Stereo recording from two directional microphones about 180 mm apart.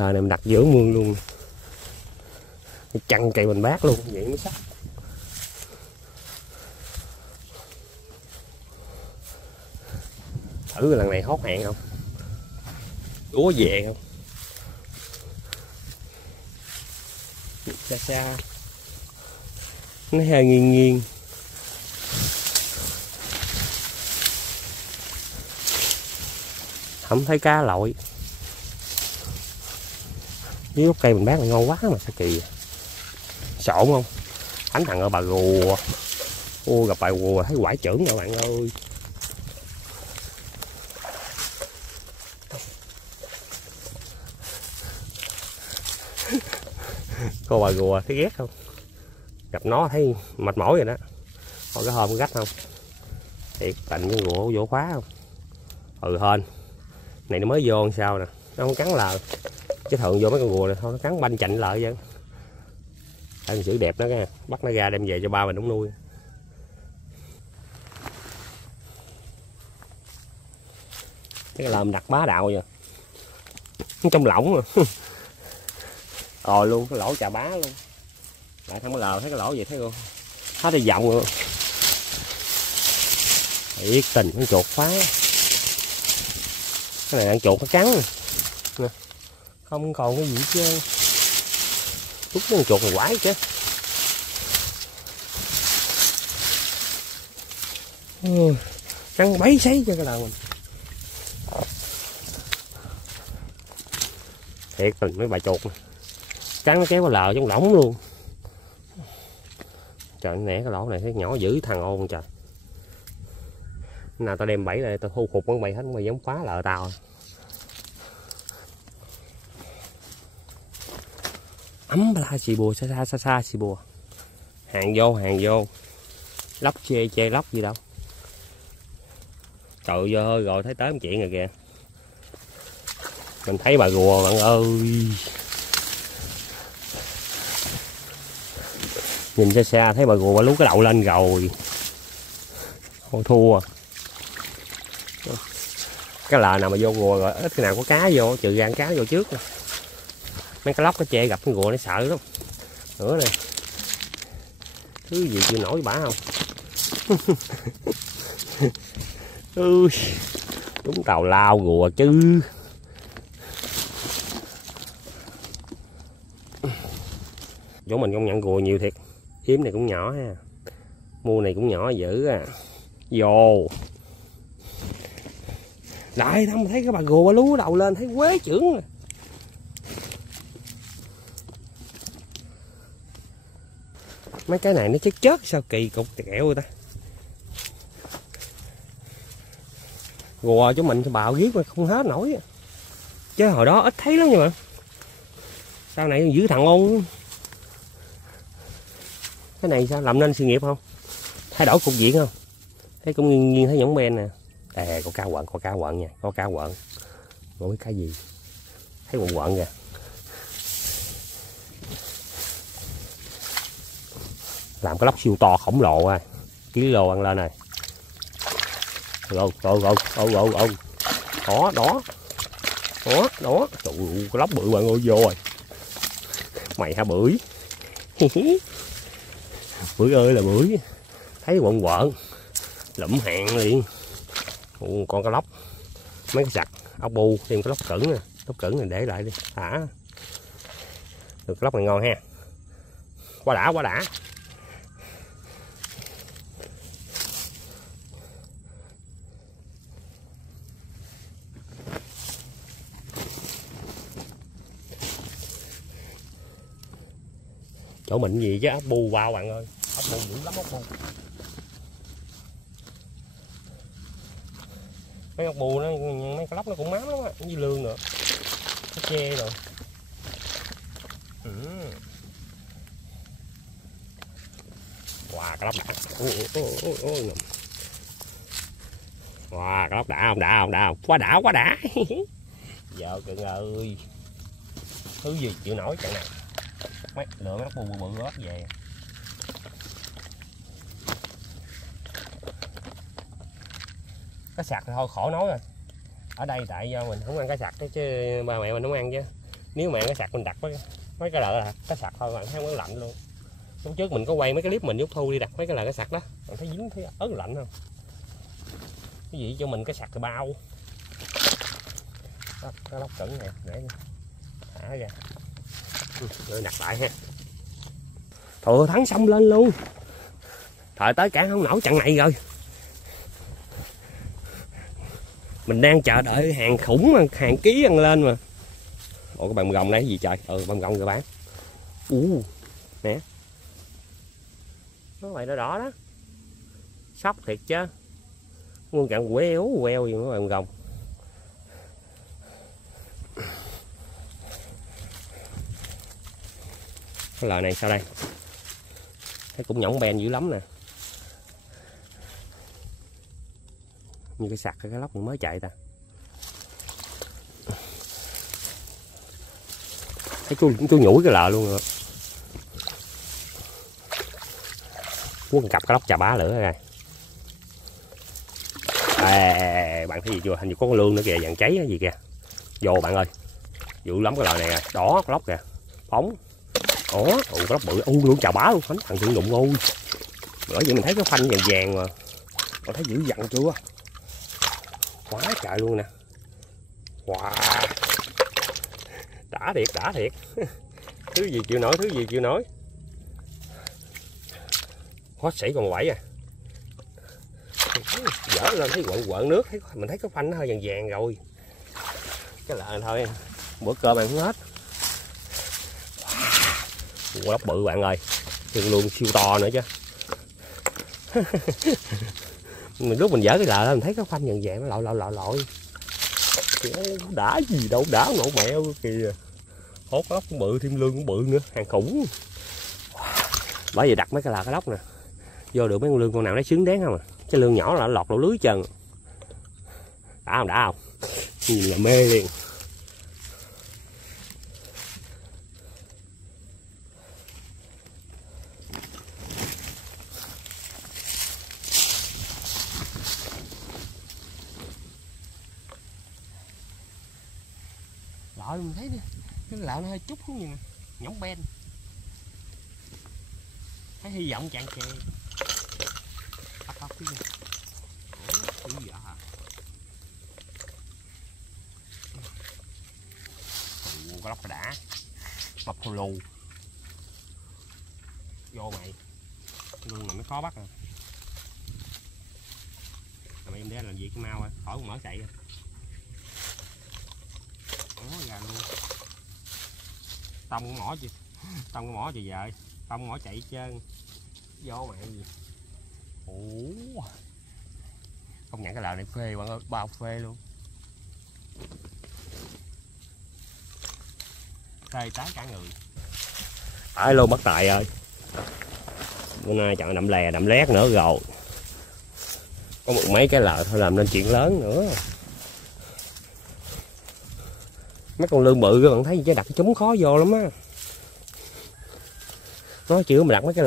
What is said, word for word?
Rồi này mình đặt giữa mương luôn, chặn cây Bình Bát luôn, vậy mới sắc. Thử lần này hốt hẹn không, lúa về không, xa xa nó hơi nghiêng nghiêng. Không thấy cá lội. Với gốc cây Bình Bát là ngon quá mà sao kỳ. Sộn không? Đánh thằng ở bà rùa. Ô gặp bà rùa thấy quải trưởng các bạn ơi. Cô bà rùa thấy ghét không? Gặp nó thấy mệt mỏi rồi đó. Còn cái hôm gách không? Thiệt tành cái rùa vô khóa không? Ừ hên. Này nó mới vô sao nè, nó không cắn lờ. Chứ thường vô mấy con rùa này thôi nó cắn banh chạnh lợi vậy. Anh xử đẹp nó nha, bắt nó ra đem về cho ba mình đúng nuôi. Cái lờm đặt bá đạo vậy. Nó trong lỏng rồi. Rồi luôn, cái lỗ chà bá luôn. Lại thằng lờ thấy cái lỗ vậy thấy không? Hết đi vòng luôn. Thiệt tình con chuột phá. Cái này ăn chuột nó cắn nè. Không còn cái gì hết trơn. Tút cái con chuột này quái chứ. Ừ, cắn bấy sấy cho cái đầu mình. Thiệt tình mấy bà chuột này. Cắn nó kéo cái lờ trong lỏng luôn. Trời nè cái lỗ này thấy nhỏ dữ thằng ôn trời. Nào tao đem bẫy lại tao thu phục con mày hết, mày giống phá lợ tao. Ấm la xì bùa xa xa xa xa xì bùa. Hàng vô hàng vô. Lóc chê chê lóc gì đâu. Trời ơi rồi thấy tới một chuyện rồi kìa. Mình thấy bà rùa bạn ơi. Nhìn xa xa thấy bà rùa bà lú cái đậu lên rồi. Thôi thua. Cái lờ nào mà vô rùa rồi ít cái nào có cá vô, trừ ra cá vô trước. Mấy cái lóc cái chê gặp cái rùa nó sợ lắm. Nữa này. Thứ gì chưa nổi bả không? Ui, đúng tàu lao rùa chứ. Chỗ mình công nhận rùa nhiều thiệt. Hiếm này cũng nhỏ ha. Mua này cũng nhỏ dữ à. Vô. Đại thăm thấy cái bà rùa lú đầu lên thấy quế trưởng rồi. Mấy cái này nó chết chết sao kỳ cục kẹo người ta. Rùa cho mình bào giết mà không hết nổi. Chứ hồi đó ít thấy lắm nhưng mà. Sau này giữ thằng ôn. Cái này sao làm nên sự nghiệp không? Thay đổi cục diện không? Thấy cũng nghiêng nghiêng thấy nhõng ben nè. À, có cá quận, có cá quận nha, có cá quận. Không biết cái gì. Thấy quận quận kìa. Làm cái lóc siêu to khổng lồ à. Kilo ăn lên này. Rồi, rồi, rồi, rồi, rồi, rồi. Đó, đó. Đó, đó. Trời ơi, cái lóc bự bạn ơi vô rồi. Mày hả bưởi. Bưởi ơi là bưởi. Thấy quận quận. Lụm hạn liền. Ủa, con cá lóc. Mấy cái sặc, ốc bu, thêm cái lóc cứng nè. Lóc cứng này để lại đi, thả. Được cái lóc này ngon ha. Quá đã, quá đã. Chỗ mình gì chứ ốc bu vào bạn ơi. Ốc bu dữ lắm ốc bu. Mấy ốc bu nó, mấy cái lóc nó cũng mám lắm á, như lương nữa. Nó che rồi. Ừ. Wow, cái lóc đã. Ôi, ôi, ôi, ôi. Wow, cái lóc đã không, đã không, đã không. Quá đã, quá đã. Vợ cưng ơi. Thứ gì chịu nổi trận này. Mấy lựa mấy ốc bu bự bự ốc về. Cá sạc thì thôi khổ nói rồi. Ở đây tại do mình không ăn cá sạc chứ ba mẹ mình không ăn chứ. Nếu mà ăn cá sạc mình đặt mấy, mấy cái lợi là cá sạc thôi bạn thấy nó lạnh luôn. Lúc trước mình có quay mấy cái clip mình giúp Thu đi đặt mấy cái lợi cá sạc đó. Bạn thấy dính thấy ớn lạnh không? Cái gì cho mình cái sạc thì bao. Đó, cái lóc cứng này để thả ra. Rồi đặt lại ha. Thôi thắng xong lên luôn. Thời tới cản không nổi trận này rồi. Mình đang chờ đợi hàng khủng mà, hàng ký ăn lên mà. Ủa cái bầm gồng này cái gì trời? Ừ bầm gồng rồi bạn. U nè. Nó vậy đỏ đỏ đó. Sóc thiệt chứ. Nguyên cạn queo queo gì mấy bầm gồng. Cái loại này sao đây? Thấy cũng nhõng ben dữ lắm nè. Như cái sạc cái lóc mới chạy ta. Thấy chú, chú nhủi cái lợ luôn rồi. Quấn cặp cái lóc chà bá lửa rồi. À, bạn thấy gì chưa? Hình như có con lương nữa kìa, vàng cháy gì kìa. Vô bạn ơi. Dữ lắm cái lợ này rồi. Đó cái lóc kìa. Phóng. Ủa, ủa cái lóc bự. U luôn chà bá luôn. Thằng thượng đụng ôi. Bởi vậy mình thấy cái phanh vàng vàng mà. Còn thấy dữ dặn chưa? Quá trời luôn nè. Wow. Đã thiệt, đã thiệt. Thứ gì chịu nổi, thứ gì chịu nổi. Hot sĩ còn quẩy à. Dở lên thấy quợn quợn nước, thấy mình thấy cái phanh nó hơi vàng vàng rồi. Cái lợn thôi. Bữa cơm bạn cũng hết. Wow. Lóc bự bạn ơi. Chân luôn siêu to nữa chứ. Mình lúc mình dở cái lợ mình thấy cái phanh vàng vàng nó lội lội lội lội. Đã gì đâu, đã nổ mẹo kìa. Hốt lóc cũng bự, thêm lương cũng bự nữa, hàng khủng. Bởi vì đặt mấy cái là cái lóc nè. Vô được mấy con lương con nào nó xứng đáng không à. Cái lương nhỏ là lọt lỗ lưới trơn. Đã không, đã không? Nhìn là mê liền. Rồi mình thấy cái lợn nó hơi chút giống như nhõng ben. Thấy hy vọng chạng chè. Bắt bắt cái gì? Ủa, cái gì hả? Ủa, cái lóc đã. Mập thù lù. Vô mày. Lương này mới khó bắt à. Mày em để làm gì cái mau à? Khỏi còn mở chạy à. Gà luôn. Tông con mỏ chị. Tông con mỏ chị vợ. Tông mỏ chạy trơn. Vô mẹ gì. Ủa. Công nhận cái lợn này phê bạn ơi, bao phê luôn. Phê tái cả người. Phải luôn bất tài ơi. Bữa nay chọn đậm lè đậm lét nữa rồi. Có một mấy cái lợn thôi làm nên chuyện lớn nữa. Mấy con lương bự các bạn thấy chứ đặt cái trúng khó vô lắm á. Nói chịu mà đặt mấy cái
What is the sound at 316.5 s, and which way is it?
Speech, 20° left (ahead or behind).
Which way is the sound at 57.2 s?
10° left (ahead or behind).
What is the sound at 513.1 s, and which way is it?
Speech, 30° left (ahead or behind).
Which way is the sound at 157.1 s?
15° left (ahead or behind).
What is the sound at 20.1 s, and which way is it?
Speech, 45° left (ahead or behind).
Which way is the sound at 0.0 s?
20° left (ahead or behind).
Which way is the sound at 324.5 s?
50° left (ahead or behind).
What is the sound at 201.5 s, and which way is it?
Speech, 25° left (ahead or behind).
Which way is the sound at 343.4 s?
25° left (ahead or behind).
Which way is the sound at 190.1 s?
30° left (ahead or behind).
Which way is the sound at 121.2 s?
20° left (ahead or behind).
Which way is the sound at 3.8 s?
5° right (ahead or behind).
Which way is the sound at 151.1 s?
15° right (ahead or behind).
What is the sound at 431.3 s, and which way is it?
Speech, 40° left (ahead or behind).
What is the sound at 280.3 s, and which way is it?
Speech, 40° left (ahead or behind).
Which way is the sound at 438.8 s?
55° right (ahead or behind).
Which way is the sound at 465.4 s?
15° left (ahead or behind).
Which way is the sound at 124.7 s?
35° left (ahead or behind).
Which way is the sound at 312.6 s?
10° left (ahead or behind).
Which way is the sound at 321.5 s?
35° left (ahead or behind).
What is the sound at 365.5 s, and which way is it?
Speech, 20° left (ahead or behind).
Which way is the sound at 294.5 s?
20° left (ahead or behind).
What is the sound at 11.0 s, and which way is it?
Speech, 10° right (ahead or behind).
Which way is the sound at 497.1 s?
15° left (ahead or behind).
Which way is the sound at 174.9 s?
45° left (ahead or behind).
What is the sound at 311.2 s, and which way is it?
Slosh, centre (ahead or behind).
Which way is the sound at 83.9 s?
40° left (ahead or behind).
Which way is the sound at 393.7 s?
Centre (ahead or behind).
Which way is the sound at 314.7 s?
25° left (ahead or behind).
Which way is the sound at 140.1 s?
30° left (ahead or behind).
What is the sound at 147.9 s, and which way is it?
Speech, 20° left (ahead or behind).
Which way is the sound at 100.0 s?
30° left (ahead or behind).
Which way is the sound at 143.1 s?
45° left (ahead or behind).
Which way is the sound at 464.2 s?
10° left (ahead or behind).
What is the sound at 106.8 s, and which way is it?
Speech, 25° left (ahead or behind).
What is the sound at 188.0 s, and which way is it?
Walk, 25° left (ahead or behind).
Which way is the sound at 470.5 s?
10° left (ahead or behind).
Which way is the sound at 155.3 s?
10° left (ahead or behind).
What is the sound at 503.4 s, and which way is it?
Speech, 25° left (ahead or behind).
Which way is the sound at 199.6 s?
20° left (ahead or behind).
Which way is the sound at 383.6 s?
20° left (ahead or behind).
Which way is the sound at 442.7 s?
15° left (ahead or behind).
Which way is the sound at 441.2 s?
50° left (ahead or behind).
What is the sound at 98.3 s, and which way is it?
Speech, 40° left (ahead or behind).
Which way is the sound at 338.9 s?
15° left (ahead or behind).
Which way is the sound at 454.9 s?
Centre (ahead or behind).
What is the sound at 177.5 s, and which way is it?
Speech, 15° left (ahead or behind).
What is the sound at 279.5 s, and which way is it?
Speech, 40° left (ahead or behind).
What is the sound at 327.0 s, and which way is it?
Speech, 55° left (ahead or behind).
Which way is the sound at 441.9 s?
35° left (ahead or behind).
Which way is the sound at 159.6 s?
5° left (ahead or behind).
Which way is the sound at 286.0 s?
5° left (ahead or behind).